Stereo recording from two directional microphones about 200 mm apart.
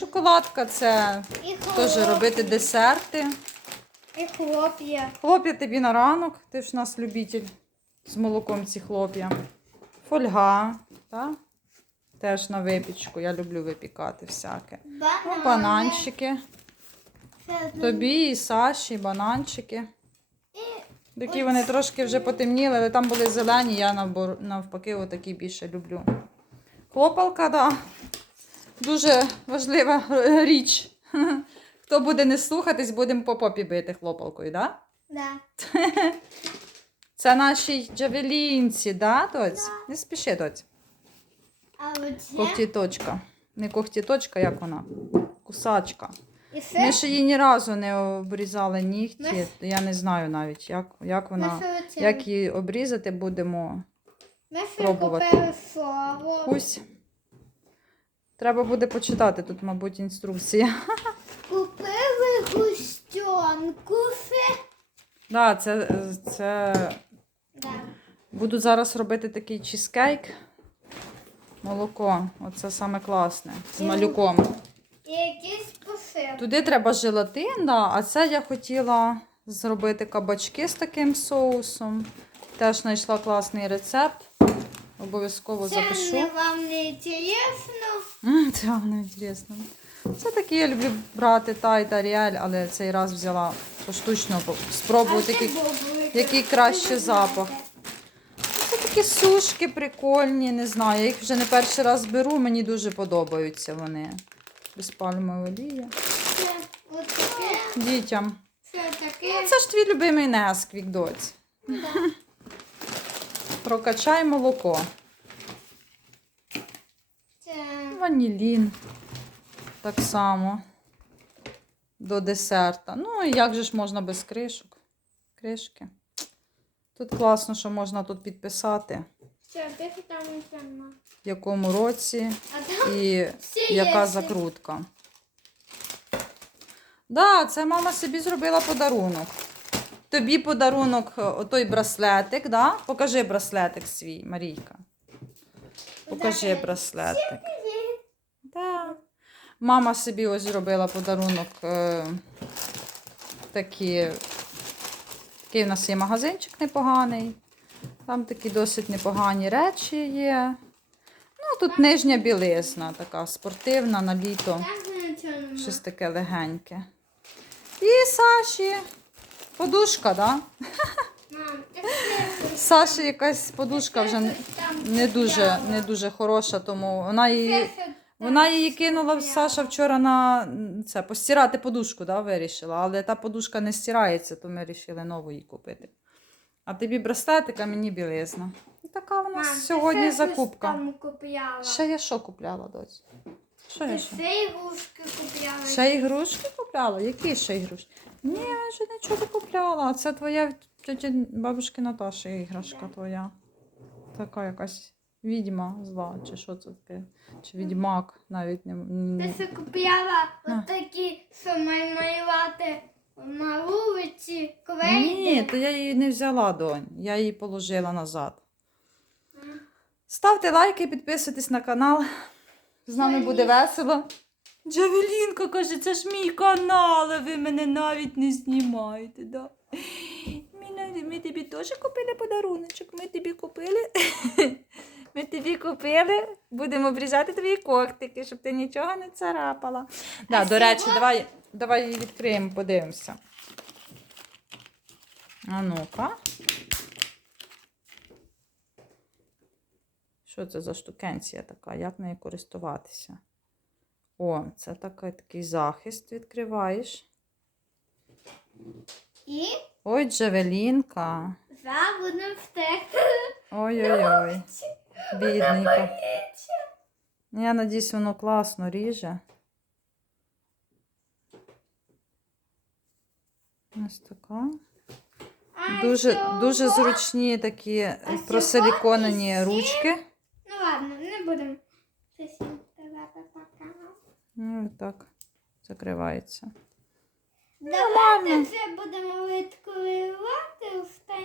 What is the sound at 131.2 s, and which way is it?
A woman's voice, 5° left (ahead or behind).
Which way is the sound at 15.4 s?
Centre (ahead or behind).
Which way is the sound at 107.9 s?
Centre (ahead or behind).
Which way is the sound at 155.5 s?
5° right (ahead or behind).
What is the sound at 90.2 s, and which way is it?
Speech, centre (ahead or behind).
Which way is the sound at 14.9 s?
30° right (ahead or behind).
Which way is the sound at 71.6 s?
Centre (ahead or behind).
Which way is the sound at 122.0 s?
Centre (ahead or behind).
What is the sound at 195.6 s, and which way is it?
Speech, 15° right (ahead or behind).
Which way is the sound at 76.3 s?
Centre (ahead or behind).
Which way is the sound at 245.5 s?
5° right (ahead or behind).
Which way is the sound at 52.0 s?
5° right (ahead or behind).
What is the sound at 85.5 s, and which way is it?
A woman's voice, centre (ahead or behind).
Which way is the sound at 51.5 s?
25° right (ahead or behind).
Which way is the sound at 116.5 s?
35° left (ahead or behind).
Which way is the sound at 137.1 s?
Centre (ahead or behind).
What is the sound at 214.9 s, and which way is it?
Speech, 10° right (ahead or behind).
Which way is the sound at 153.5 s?
Centre (ahead or behind).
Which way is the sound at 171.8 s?
Centre (ahead or behind).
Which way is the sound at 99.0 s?
Centre (ahead or behind).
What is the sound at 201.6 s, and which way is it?
Speech, 5° right (ahead or behind).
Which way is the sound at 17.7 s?
5° right (ahead or behind).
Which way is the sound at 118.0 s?
5° right (ahead or behind).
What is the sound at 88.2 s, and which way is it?
A woman's voice, 5° right (ahead or behind).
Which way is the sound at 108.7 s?
30° right (ahead or behind).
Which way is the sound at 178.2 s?
5° right (ahead or behind).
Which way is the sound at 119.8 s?
Centre (ahead or behind).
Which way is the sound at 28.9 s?
Centre (ahead or behind).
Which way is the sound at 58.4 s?
5° right (ahead or behind).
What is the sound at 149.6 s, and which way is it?
Speech, centre (ahead or behind).